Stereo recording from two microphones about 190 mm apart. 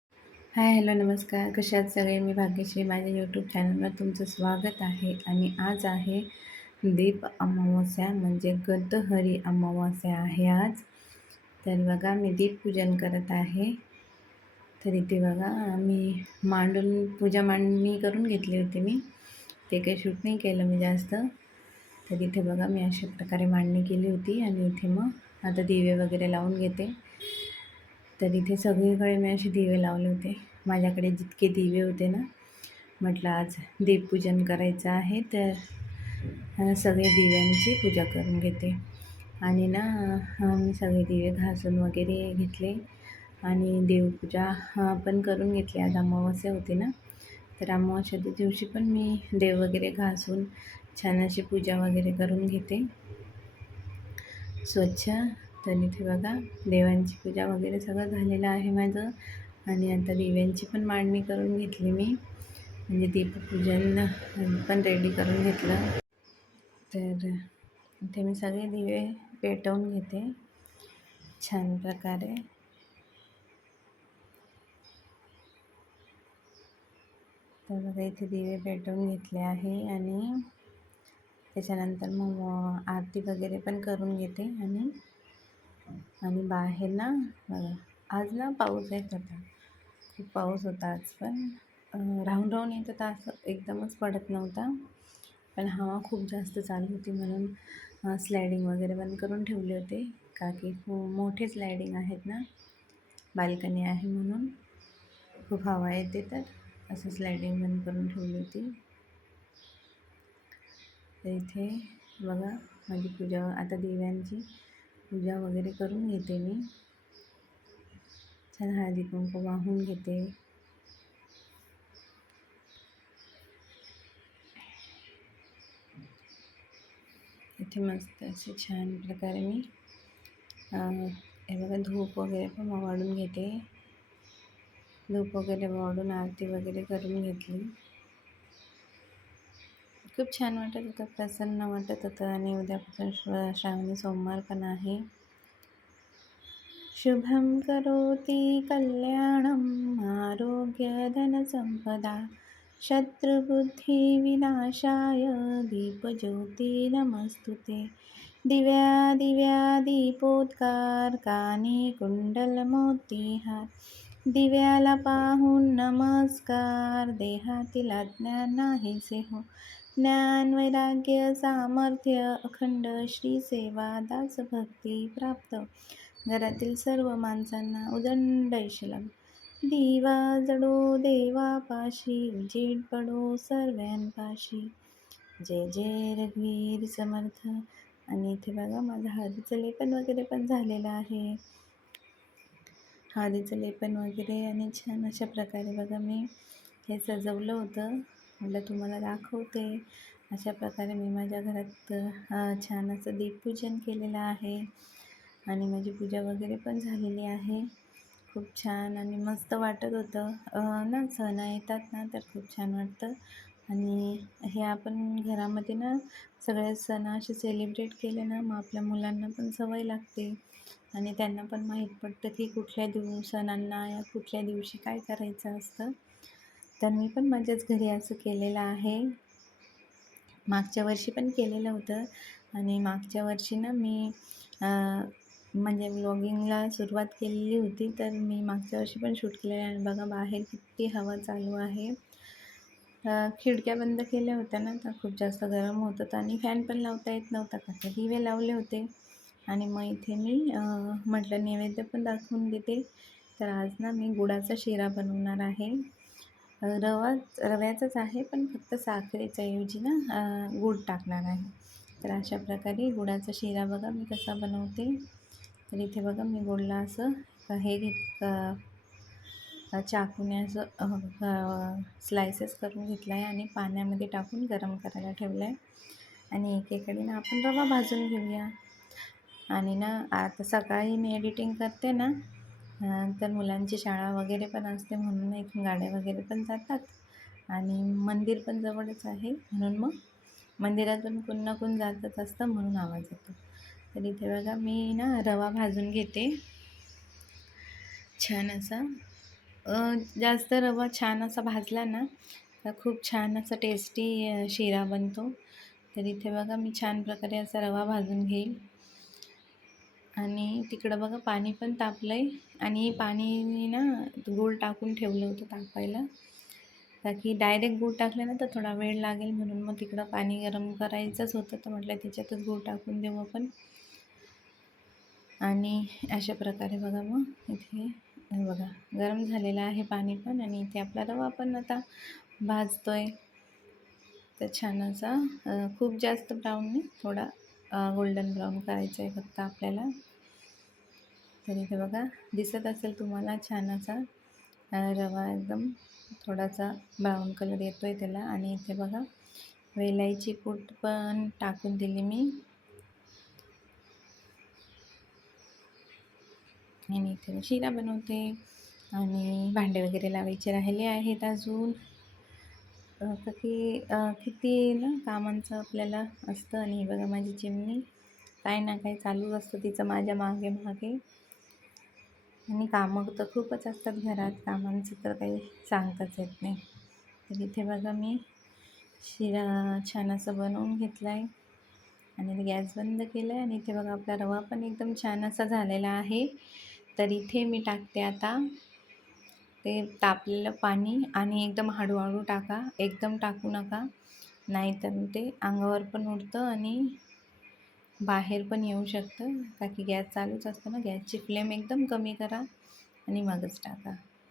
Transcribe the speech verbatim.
हाय, hello, नमस्कार. कसे आहात सगळे? मी भाग्यश्री. माझ्या यूट्यूब चॅनलवर तुमचं स्वागत आहे. आणि आज आहे दीप अमावस्या, म्हणजे गतहरी अमावस्या आहे आज. तर बघा, मी दीपपूजन करत आहे. तर इथे बघा, मी मांडून पूजा मांडणी करून घेतली होती. मी ते काही शूट नाही केलं मी जास्त. तर इथे बघा, मी अशा प्रकारे मांडणी केली होती. आणि इथे मग आता दिवे वगैरे लावून घेते. तर इथे सगळीकडे मी असे दिवे लावले होते. माझ्याकडे जितके दिवे होते ना, म्हटलं आज दीपपूजन करायचं आहे, तर सगळे दिव्यांची पूजा करून घेते. आणि ना मी सगळे दिवे घासून वगैरे घेतले आणि देवपूजा पण करून घेतली. आज अमावस्या होती ना, तर अमावस्याच्या दिवशी पण मी देव वगैरे घासून छान अशी पूजा वगैरे करून घेते स्वच्छ. तर इथे बघा, देवांची पूजा वगैरे सगळं झालेलं आहे माझं. आणि आता दिव्यांची पण मांडणी करून घेतली मी, म्हणजे दीपपूजन पण रेडी करून घेतलं. तर इथे मी सगळे दिवे पेटवून घेते छान प्रकारे. तर बघा, इथे दिवे पेटवून घेतले आहे. आणि त्याच्यानंतर मग आरती वगैरे पण करून घेते. आणि आणि बाहेर ना बघा, आज ना पाऊस येत होता, खूप पाऊस होता आज. पण राहून राहून येत होता, असं एकदमच पडत नव्हता. पण हवा खूप जास्त चालू होती, म्हणून स्लायडिंग वगैरे बंद करून ठेवले होते. का की मोठे स्लायडिंग आहेत ना, बाल्कनी आहे म्हणून खूप हवा येते, तर असं स्लायडिंग बंद करून ठेवली होती. तर इथे बघा, माझी पूजा आता दिव्यांची पूजा वगैरे करून घेते मी. छान हळदी कुंकू वाहून घेते. इथे मस्त असे छान प्रकारे मी हे बघा, धूप वगैरे पण वाढून घेते. धूप वगैरे वाढून आरती वगैरे करून घेतली. खूप छान वाटत होतं, प्रसन्न वाटत होतं. आणि उद्यापासून श्रावणी सोमवार पण आहे. शुभं करोति कल्याणं आरोग्य धनसंपदा शत्रुबुद्धी विनाशाय दीपज्योती नमस्तुते. दिव्या दिव्या दीपोद्गार कानी कुंडल मोतीहार. दिव्याला पाहून नमस्कार, देहातील अज्ञान नाहीसे हो. ज्ञान वैराग्य सामर्थ्य अखंड श्री सेवा दास भक्ती प्राप्त. घरातील सर्व माणसांना उदंड ऐशलम. दिवा जडो देवापाशी, उजेड पडो सर्वांपाशी. जय जय रघुवीर समर्थ. आणि इथे बघा, माझं हळदीचं लेपन वगैरे पण झालेलं आहे. हळदीचं लेपन वगैरे आणि छान अशा प्रकारे बघा, मी हे सजवलं होतं. म्हटलं तुम्हाला दाखवते. अशा प्रकारे मी माझ्या घरात छान असं दीपपूजन केलेलं आहे. आणि माझी पूजा वगैरे पण झालेली आहे. खूप छान आणि मस्त वाटत होतं ना. सण येतात ना तर खूप छान वाटतं. आणि हे आपण घरामध्ये ना सगळे सण असे सेलिब्रेट केले ना, मग आपल्या मुलांना पण सवय लागते आणि त्यांना पण माहीत पडतं की कुठल्या दिव सणांना या कुठल्या दिवशी काय करायचं असतं. तर मी पण माझ्याच घरी असं केलेलं आहे. मागच्या वर्षी पण केलेलं होतं. आणि मागच्या वर्षी ना मी म्हणजे व्लॉगिंगला सुरुवात केलेली होती. तर मी मागच्या वर्षी पण शूट केलेलं आहे. आणि बघा बाहेर किती हवा चालू आहे. खिडक्या बंद केल्या होत्या ना तर खूप जास्त गरम होत होतं आणि फॅन पण लावता येत नव्हता का. दिवे लावले होते. आणि मग इथे मी म्हटलं नैवेद्य पण दाखवून देते. तर आज ना मी गुळाचा शिरा बनवणार आहे. रवा रव्याचाच आहे पण फक्त साखरेच्या ऐवजी ना गूळ टाकणार आहे. तर अशा प्रकारे गुळाचा शिरा बघा मी कसा बनवते. तर इथे बघा मी गुळला असं हे घेत चाकूने असं स्लायसेस करून घेतला आहे आणि पाण्यामध्ये टाकून गरम करायला ठेवलं आहे. आणि एकीकडे ना आपण रवा भाजून घेऊया. आणि ना आता सकाळी मी एडिटिंग करते ना तर मुलांची शाळा वगैरे पण असते म्हणून इथून गाड्या वगैरे पण जातात. आणि मंदिर पण जवळच आहे म्हणून मग मंदिरातून कोण ना कोण जातच असतं म्हणून आवाज येतो. तर इथे बघा मी ना रवा भाजून घेते छान असा. जास्त रवा छान असा भाजला ना तर खूप छान असा टेस्टी शिरा बनतो. तर इथे बघा मी छान प्रकारे असा रवा भाजून घेईल. आणि तिकडं बघा पाणी पण तापलं आहे. आणि पाणी ना गूळ टाकून ठेवलं होतं तापायला, बाकी डायरेक्ट गूळ टाकलं ना तर थोडा वेळ लागेल म्हणून मग तिकडं पाणी गरम करायचंच होतं. तर म्हटलं त्याच्यातच गूळ टाकून देऊ आपण. आणि अशा प्रकारे बघा मग इथे बघा गरम झालेलं आहे पाणी पण. आणि इथे आपला रवा पण आता भाजतोय. तर छान असा खूप जास्त ब्राऊन नाही, थोडा गोल्डन ब्राऊन करायचं आहे फक्त आपल्याला. तर इथे बघा दिसत असेल तुम्हाला छान असा रवा एकदम थोडासा ब्राऊन कलर येतो आहे त्याला. आणि इथे बघा वेलायची पूड पण टाकून दिली मी. आणि इथे मी शिरा बनवते. आणि भांडे वगैरे लावायचे राहिले आहेत अजून. तर की किती ना कामांचं आपल्याला असतं. आणि बघा माझी चिमणी काय ना काय चालू असतं तिचं माझ्या मागे मागे. आणि कामं तर खूपच असतात घरात, कामांचं तर काही सांगताच येत नाही. तर इथे बघा मी शिरा छान असं बनवून घेतला आहे आणि गॅस बंद केला आहे. आणि इथे बघा आपला रवा पण एकदम छान असा झालेला आहे. तर इथे मी टाकते आता ते तापलेलं पाणी. आणि एकदम हळूहळू टाका, एकदम टाकू नका नाहीतर ते अंगावर पण उडतं आणि बाहेर पण येऊ शकतं. का की गॅस चालूच असतं ना. गॅसची फ्लेम एकदम कमी करा आणि मगच टाका.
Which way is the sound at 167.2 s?
10° left (ahead or behind).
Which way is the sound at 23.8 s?
10° left (ahead or behind).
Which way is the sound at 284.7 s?
20° right (ahead or behind).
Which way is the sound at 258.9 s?
Centre (ahead or behind).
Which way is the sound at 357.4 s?
Centre (ahead or behind).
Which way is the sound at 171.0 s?
20° right (ahead or behind).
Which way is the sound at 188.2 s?
15° left (ahead or behind).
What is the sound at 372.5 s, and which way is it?
Speech, 10° left (ahead or behind).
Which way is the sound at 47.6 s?
10° left (ahead or behind).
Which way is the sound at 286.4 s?
25° right (ahead or behind).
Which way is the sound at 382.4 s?
Centre (ahead or behind).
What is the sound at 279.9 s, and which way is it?
Speech, 15° right (ahead or behind).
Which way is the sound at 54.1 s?
15° left (ahead or behind).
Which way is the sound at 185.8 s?
15° left (ahead or behind).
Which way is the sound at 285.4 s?
Centre (ahead or behind).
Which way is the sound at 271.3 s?
15° right (ahead or behind).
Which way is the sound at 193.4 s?
15° left (ahead or behind).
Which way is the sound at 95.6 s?
5° left (ahead or behind).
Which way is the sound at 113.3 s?
15° left (ahead or behind).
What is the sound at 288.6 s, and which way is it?
Speech, 5° right (ahead or behind).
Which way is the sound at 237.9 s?
5° left (ahead or behind).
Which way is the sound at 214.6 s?
5° left (ahead or behind).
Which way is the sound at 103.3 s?
15° left (ahead or behind).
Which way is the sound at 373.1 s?
5° right (ahead or behind).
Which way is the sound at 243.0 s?
15° right (ahead or behind).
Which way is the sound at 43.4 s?
10° left (ahead or behind).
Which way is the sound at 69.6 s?
10° right (ahead or behind).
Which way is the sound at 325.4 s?
5° left (ahead or behind).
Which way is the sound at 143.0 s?
10° left (ahead or behind).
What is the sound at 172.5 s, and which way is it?
Mantra, 10° left (ahead or behind).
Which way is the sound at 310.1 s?
5° left (ahead or behind).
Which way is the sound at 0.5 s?
20° left (ahead or behind).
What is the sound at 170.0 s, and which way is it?
Mantra, 10° left (ahead or behind).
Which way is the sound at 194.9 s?
5° left (ahead or behind).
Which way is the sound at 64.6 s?
15° left (ahead or behind).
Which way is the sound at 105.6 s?
15° left (ahead or behind).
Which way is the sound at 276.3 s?
15° left (ahead or behind).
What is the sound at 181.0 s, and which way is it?
Mantra, 15° left (ahead or behind).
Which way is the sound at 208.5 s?
10° left (ahead or behind).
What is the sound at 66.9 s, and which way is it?
A woman's voice, 5° left (ahead or behind).